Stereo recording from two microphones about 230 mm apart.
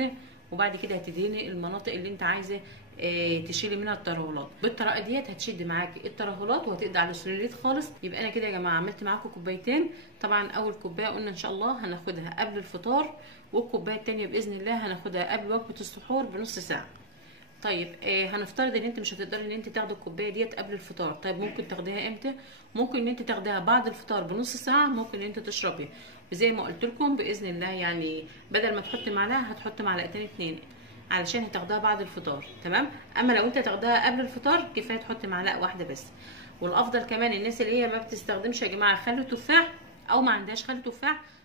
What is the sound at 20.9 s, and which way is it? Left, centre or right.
Speech, right.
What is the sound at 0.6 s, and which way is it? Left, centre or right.
A woman's voice, right.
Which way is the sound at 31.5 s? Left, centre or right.
Right.